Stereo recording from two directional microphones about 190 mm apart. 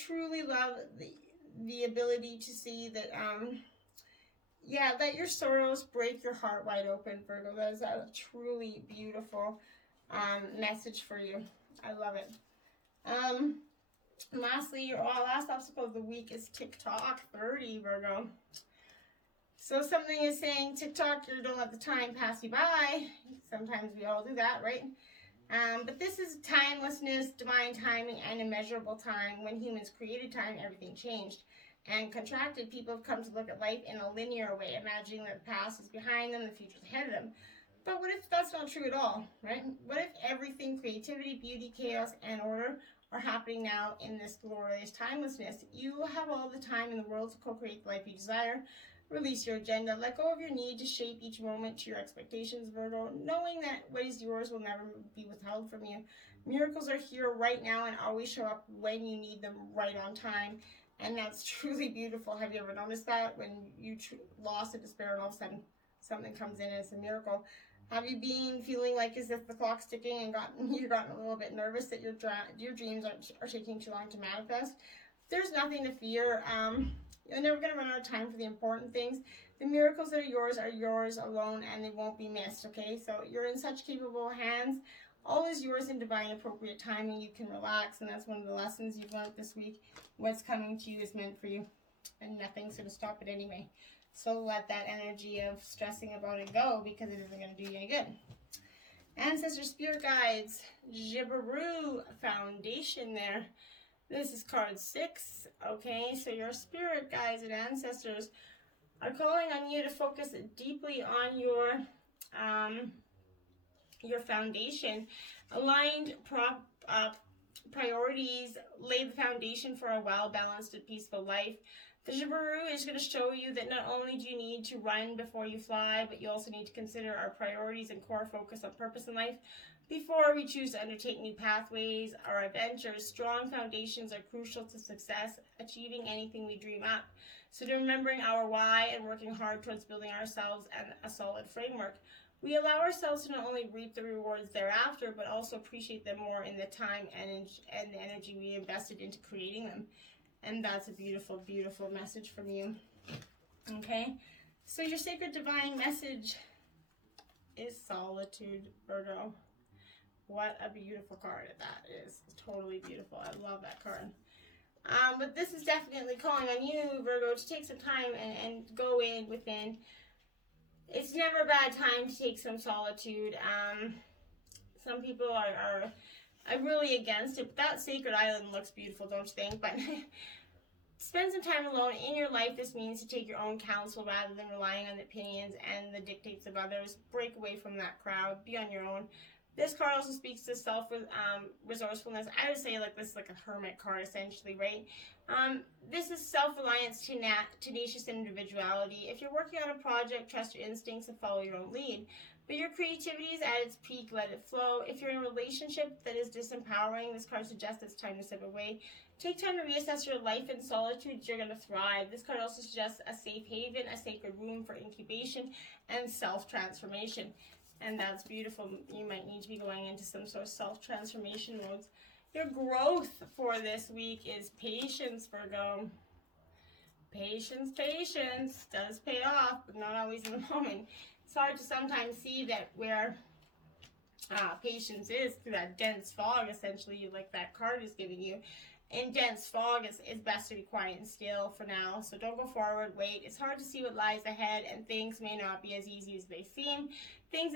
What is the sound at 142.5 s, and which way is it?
Speech, 50° left (ahead or behind).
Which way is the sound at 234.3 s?
50° left (ahead or behind).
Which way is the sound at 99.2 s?
50° left (ahead or behind).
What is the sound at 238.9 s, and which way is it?
Speech, 50° left (ahead or behind).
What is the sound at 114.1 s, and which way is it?
Speech, 50° left (ahead or behind).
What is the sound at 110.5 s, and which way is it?
Speech, 55° left (ahead or behind).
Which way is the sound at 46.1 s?
55° left (ahead or behind).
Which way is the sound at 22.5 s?
55° left (ahead or behind).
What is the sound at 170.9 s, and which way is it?
A woman's voice, 55° left (ahead or behind).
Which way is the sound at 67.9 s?
55° left (ahead or behind).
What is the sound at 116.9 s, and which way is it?
Speech, 50° left (ahead or behind).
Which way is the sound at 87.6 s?
50° left (ahead or behind).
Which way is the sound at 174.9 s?
55° left (ahead or behind).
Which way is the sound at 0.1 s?
50° left (ahead or behind).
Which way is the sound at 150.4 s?
50° left (ahead or behind).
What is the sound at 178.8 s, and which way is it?
A woman's voice, 55° left (ahead or behind).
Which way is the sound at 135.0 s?
50° left (ahead or behind).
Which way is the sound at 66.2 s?
55° left (ahead or behind).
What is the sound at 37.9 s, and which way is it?
A woman's voice, 50° left (ahead or behind).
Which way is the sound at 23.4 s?
55° left (ahead or behind).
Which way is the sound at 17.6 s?
55° left (ahead or behind).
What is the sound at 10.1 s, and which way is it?
Speech, 55° left (ahead or behind).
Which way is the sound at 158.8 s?
55° left (ahead or behind).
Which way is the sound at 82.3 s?
55° left (ahead or behind).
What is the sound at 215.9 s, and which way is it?
A woman's voice, 55° left (ahead or behind).